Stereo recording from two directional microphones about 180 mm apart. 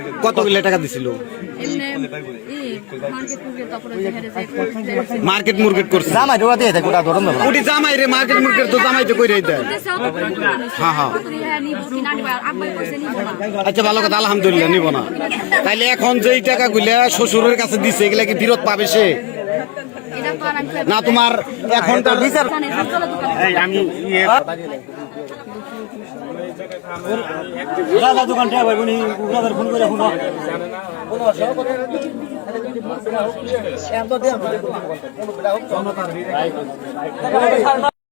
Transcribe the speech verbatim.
কতগুলো টাকা দিছিল? মার্কেট মুর্কেট করছে জামাই ঢোকা দিয়ে থাকে গোটা ধরন ওটি জামাই রে মার্কেট মুর্কেট তো জামাই তো কইরাই দেয়। হ্যাঁ হ্যাঁ আচ্ছা ভালো কথা, আলহামদুলিল্লাহ নিব না। তাইলে এখন যেই টাকাগুলা শ্বশুরের কাছে দিছে এগুলা কি ফেরত পাবে সে না? তোমার এখন তো বিচার আমি রাজা দোকানটা ভাইবনি ব্রাদার ফোন করে ফোন কোন আসো কত এত দেন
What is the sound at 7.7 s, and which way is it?
A man's voice, 40° right (ahead or behind).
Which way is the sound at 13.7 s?
45° right (ahead or behind).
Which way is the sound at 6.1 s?
15° left (ahead or behind).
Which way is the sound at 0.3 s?
45° right (ahead or behind).